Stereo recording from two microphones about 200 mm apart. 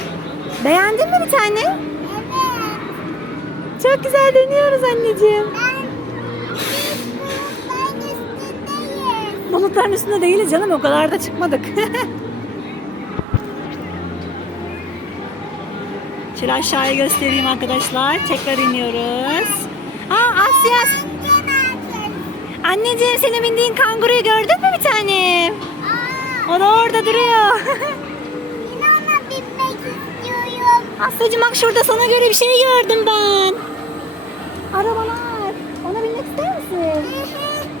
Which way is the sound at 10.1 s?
10° right (ahead or behind).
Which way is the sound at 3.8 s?
Centre (ahead or behind).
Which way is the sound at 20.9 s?
60° right (ahead or behind).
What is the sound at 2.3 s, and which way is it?
Children playing, 10° right (ahead or behind).